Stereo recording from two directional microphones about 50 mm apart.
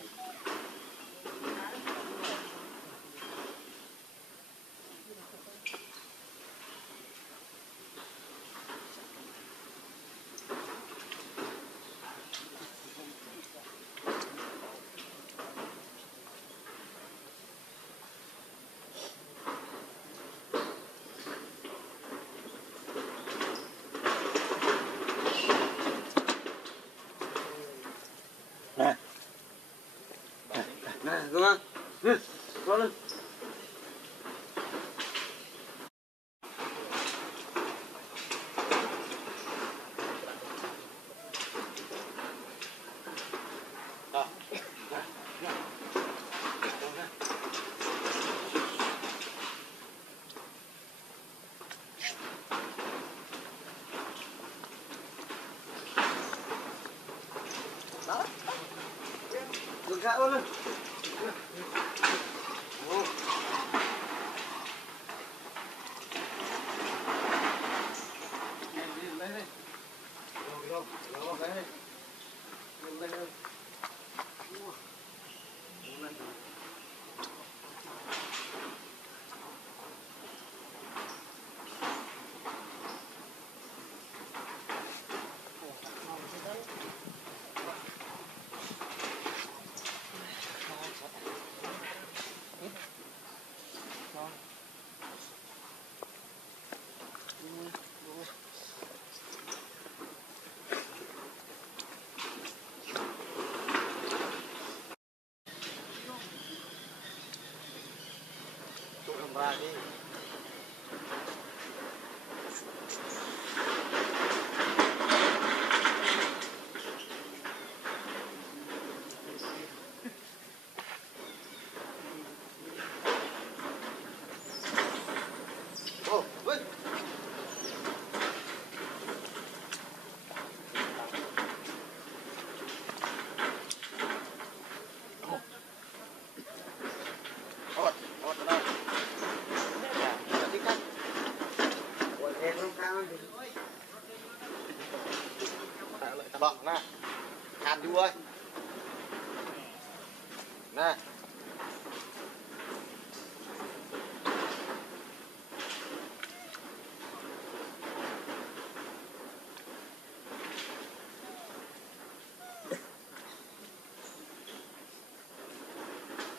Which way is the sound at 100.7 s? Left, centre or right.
Left.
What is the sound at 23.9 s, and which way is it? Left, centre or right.
Train, centre.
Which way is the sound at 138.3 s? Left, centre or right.
Centre.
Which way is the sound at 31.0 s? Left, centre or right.
Centre.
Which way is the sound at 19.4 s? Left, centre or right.
Centre.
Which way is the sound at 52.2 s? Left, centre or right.
Centre.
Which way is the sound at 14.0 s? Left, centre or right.
Centre.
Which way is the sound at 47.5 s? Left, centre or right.
Centre.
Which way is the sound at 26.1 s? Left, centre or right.
Left.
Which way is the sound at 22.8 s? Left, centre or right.
Centre.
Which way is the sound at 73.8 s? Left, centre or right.
Centre.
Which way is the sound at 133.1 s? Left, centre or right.
Centre.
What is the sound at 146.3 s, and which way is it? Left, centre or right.
A man's voice, right.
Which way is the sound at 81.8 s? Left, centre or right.
Centre.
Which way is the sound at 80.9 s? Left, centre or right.
Centre.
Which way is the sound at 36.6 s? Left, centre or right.
Centre.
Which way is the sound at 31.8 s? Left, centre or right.
Centre.